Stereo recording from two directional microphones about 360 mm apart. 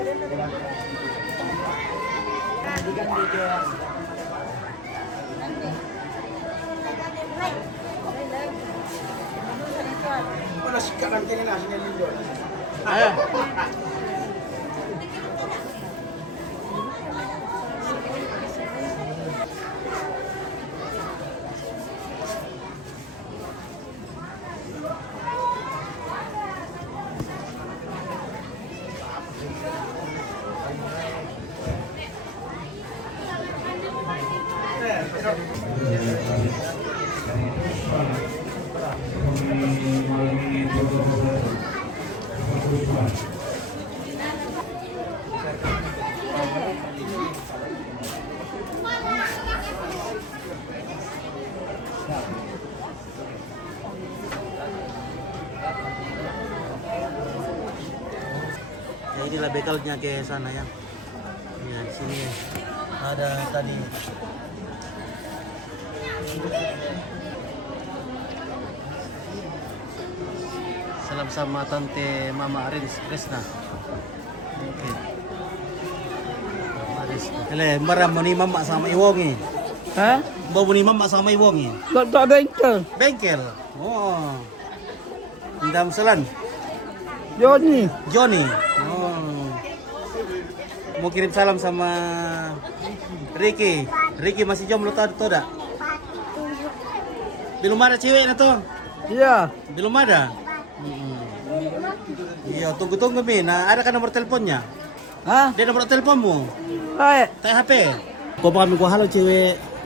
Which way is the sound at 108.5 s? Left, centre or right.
Centre.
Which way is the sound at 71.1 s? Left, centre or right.
Centre.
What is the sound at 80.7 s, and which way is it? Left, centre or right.
A man's voice, centre.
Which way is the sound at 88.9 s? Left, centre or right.
Centre.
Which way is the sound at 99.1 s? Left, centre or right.
Centre.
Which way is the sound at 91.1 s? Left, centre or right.
Centre.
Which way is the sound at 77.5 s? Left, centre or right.
Centre.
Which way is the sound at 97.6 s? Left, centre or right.
Centre.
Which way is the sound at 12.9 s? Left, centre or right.
Centre.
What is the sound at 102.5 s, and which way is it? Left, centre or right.
Speech, centre.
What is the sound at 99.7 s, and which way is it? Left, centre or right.
Speech, centre.